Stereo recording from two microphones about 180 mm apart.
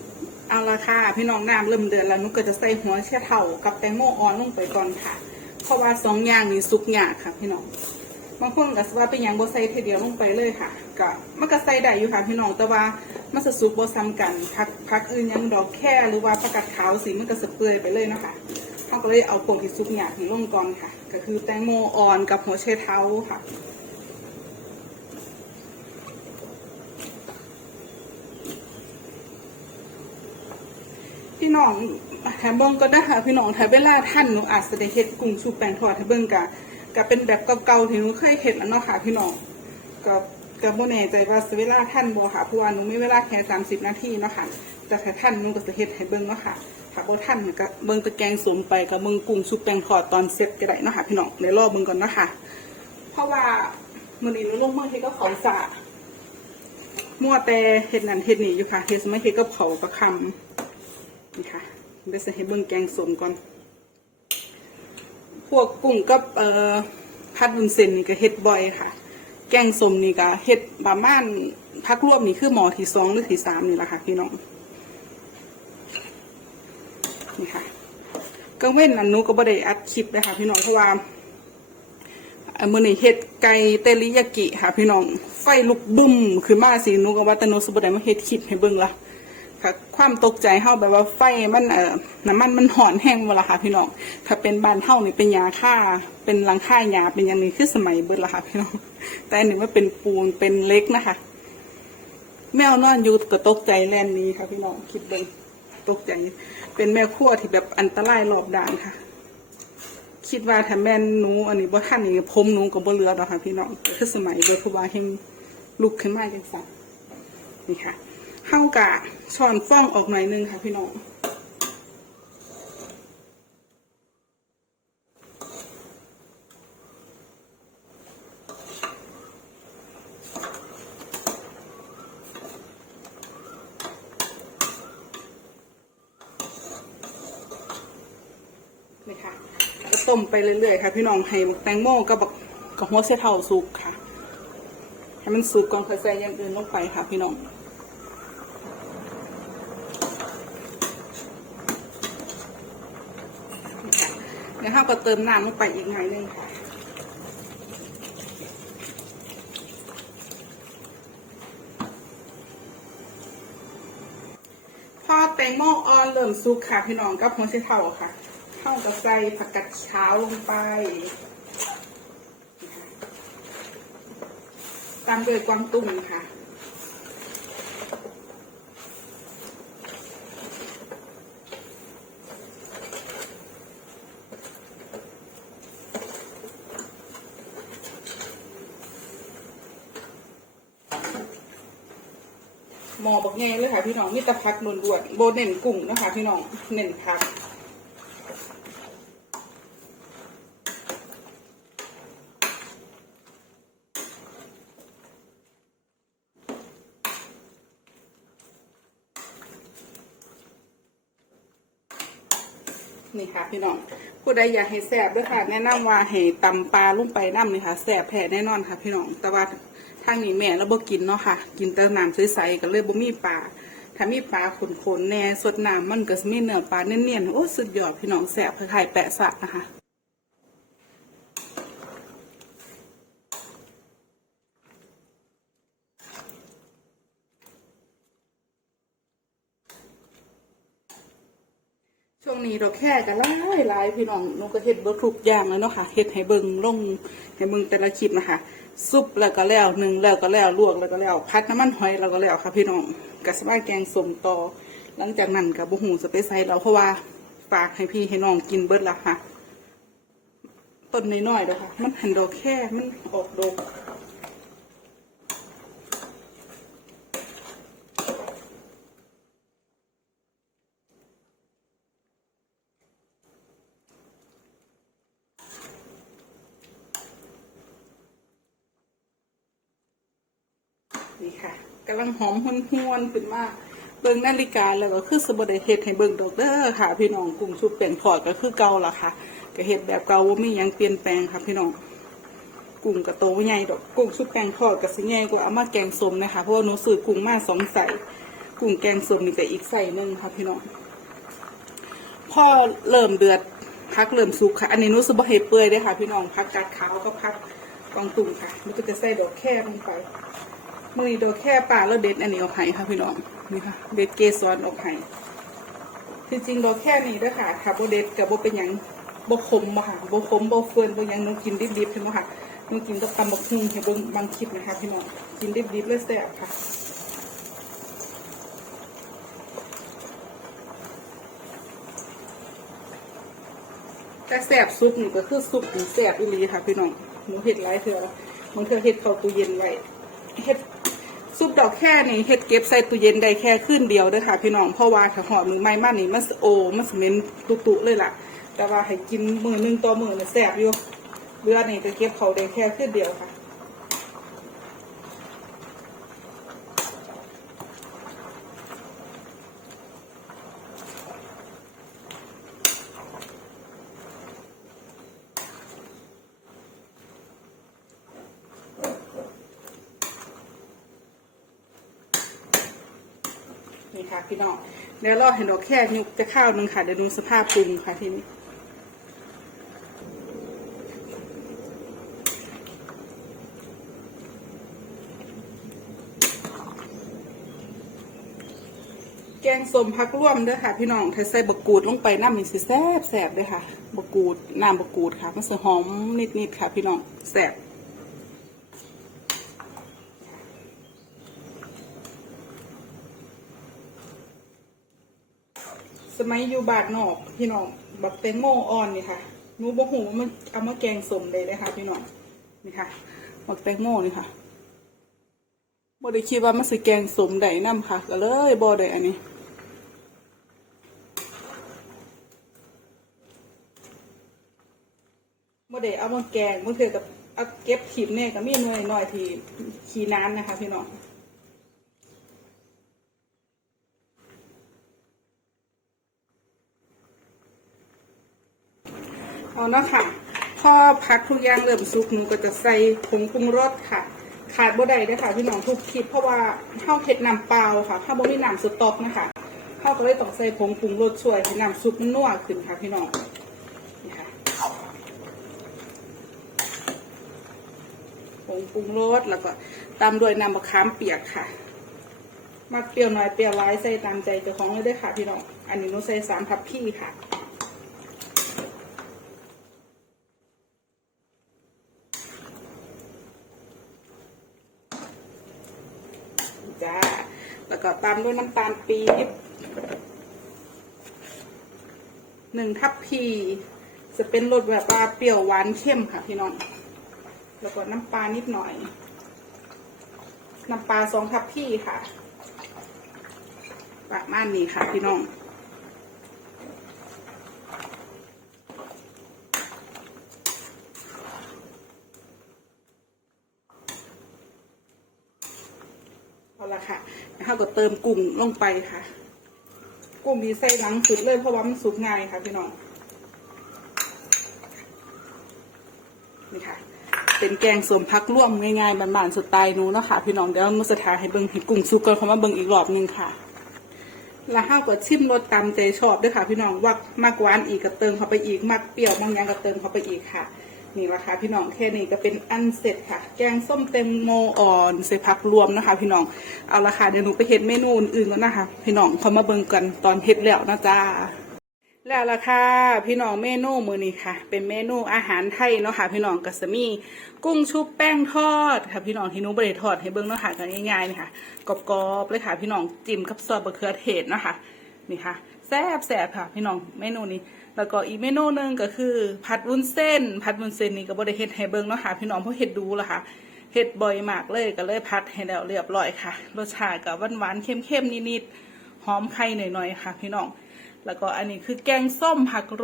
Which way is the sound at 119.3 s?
55° left (ahead or behind).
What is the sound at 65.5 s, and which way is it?
A woman's voice, 40° left (ahead or behind).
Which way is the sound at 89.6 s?
55° left (ahead or behind).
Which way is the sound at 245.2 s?
35° left (ahead or behind).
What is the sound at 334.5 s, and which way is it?
A woman's voice, 65° left (ahead or behind).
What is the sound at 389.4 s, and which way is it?
A woman's voice, 40° left (ahead or behind).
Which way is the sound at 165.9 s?
55° left (ahead or behind).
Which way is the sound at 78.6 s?
55° left (ahead or behind).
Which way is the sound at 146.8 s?
40° left (ahead or behind).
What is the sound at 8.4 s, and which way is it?
Speech, 60° left (ahead or behind).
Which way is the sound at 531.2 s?
45° left (ahead or behind).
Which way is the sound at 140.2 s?
55° left (ahead or behind).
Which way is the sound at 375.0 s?
50° left (ahead or behind).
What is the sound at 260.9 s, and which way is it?
Speech, 55° left (ahead or behind).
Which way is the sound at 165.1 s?
65° left (ahead or behind).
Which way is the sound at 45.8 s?
60° left (ahead or behind).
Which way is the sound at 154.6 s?
55° left (ahead or behind).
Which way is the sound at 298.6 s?
50° left (ahead or behind).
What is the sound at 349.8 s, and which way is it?
A woman's voice, 45° left (ahead or behind).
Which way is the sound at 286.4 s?
55° left (ahead or behind).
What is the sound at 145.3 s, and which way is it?
Speech, 45° left (ahead or behind).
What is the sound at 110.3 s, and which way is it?
Speech, 60° left (ahead or behind).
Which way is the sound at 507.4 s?
60° left (ahead or behind).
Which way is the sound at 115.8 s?
60° left (ahead or behind).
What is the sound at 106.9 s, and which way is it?
Speech, 60° left (ahead or behind).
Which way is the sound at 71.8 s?
50° left (ahead or behind).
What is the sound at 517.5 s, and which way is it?
A woman's voice, 50° left (ahead or behind).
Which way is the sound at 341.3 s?
45° left (ahead or behind).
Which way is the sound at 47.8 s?
65° left (ahead or behind).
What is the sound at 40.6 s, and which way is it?
A woman's voice, 60° left (ahead or behind).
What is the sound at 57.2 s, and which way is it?
Speech, 55° left (ahead or behind).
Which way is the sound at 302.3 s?
40° left (ahead or behind).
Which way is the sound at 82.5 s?
50° left (ahead or behind).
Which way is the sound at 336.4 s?
50° left (ahead or behind).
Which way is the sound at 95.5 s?
40° left (ahead or behind).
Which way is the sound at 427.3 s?
40° left (ahead or behind).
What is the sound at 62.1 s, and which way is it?
A woman's voice, 50° left (ahead or behind).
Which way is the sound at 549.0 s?
Centre (ahead or behind).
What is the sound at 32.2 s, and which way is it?
A woman's voice, 60° left (ahead or behind).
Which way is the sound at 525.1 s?
50° left (ahead or behind).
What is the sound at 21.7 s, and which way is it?
Speech, 65° left (ahead or behind).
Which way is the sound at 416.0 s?
30° left (ahead or behind).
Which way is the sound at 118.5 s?
60° left (ahead or behind).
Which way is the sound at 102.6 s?
55° left (ahead or behind).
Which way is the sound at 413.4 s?
45° left (ahead or behind).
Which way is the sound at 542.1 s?
5° left (ahead or behind).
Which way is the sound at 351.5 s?
40° left (ahead or behind).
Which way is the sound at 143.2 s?
40° left (ahead or behind).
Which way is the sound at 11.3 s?
60° left (ahead or behind).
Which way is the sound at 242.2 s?
60° left (ahead or behind).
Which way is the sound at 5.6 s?
65° left (ahead or behind).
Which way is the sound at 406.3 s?
35° left (ahead or behind).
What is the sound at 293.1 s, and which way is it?
A woman's voice, 45° left (ahead or behind).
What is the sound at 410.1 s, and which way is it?
A woman's voice, 35° left (ahead or behind).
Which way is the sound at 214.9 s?
45° left (ahead or behind).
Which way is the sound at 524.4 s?
55° left (ahead or behind).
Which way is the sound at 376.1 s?
45° left (ahead or behind).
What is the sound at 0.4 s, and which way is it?
Speech, 50° left (ahead or behind).